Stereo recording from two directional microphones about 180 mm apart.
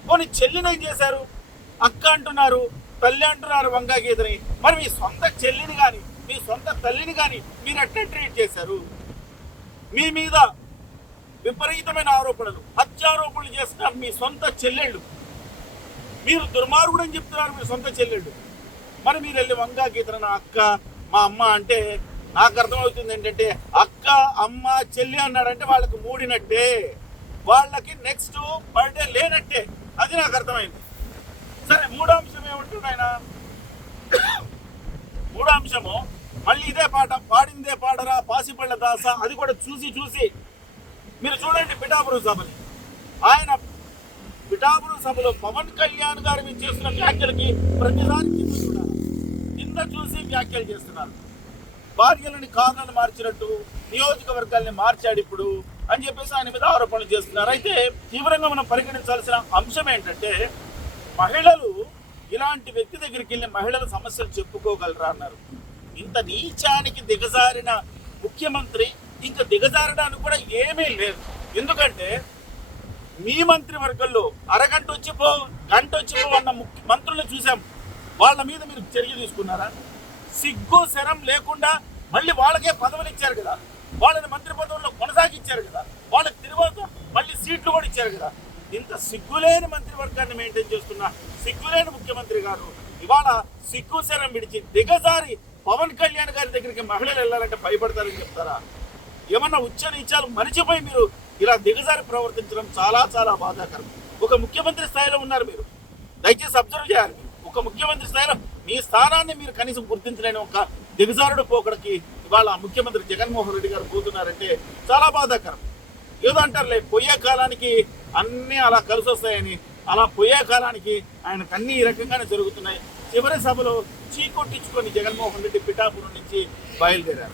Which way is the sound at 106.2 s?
30° left (ahead or behind).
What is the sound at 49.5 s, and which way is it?
Speech, 35° left (ahead or behind).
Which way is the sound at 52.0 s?
25° left (ahead or behind).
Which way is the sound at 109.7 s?
30° left (ahead or behind).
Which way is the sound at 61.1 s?
25° left (ahead or behind).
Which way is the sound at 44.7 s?
25° left (ahead or behind).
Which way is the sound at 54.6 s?
30° left (ahead or behind).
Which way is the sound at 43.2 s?
30° left (ahead or behind).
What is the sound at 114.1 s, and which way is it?
A man's voice, 30° left (ahead or behind).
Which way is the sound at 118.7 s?
30° left (ahead or behind).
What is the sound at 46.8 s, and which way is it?
A man's voice, 30° left (ahead or behind).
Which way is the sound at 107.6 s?
30° left (ahead or behind).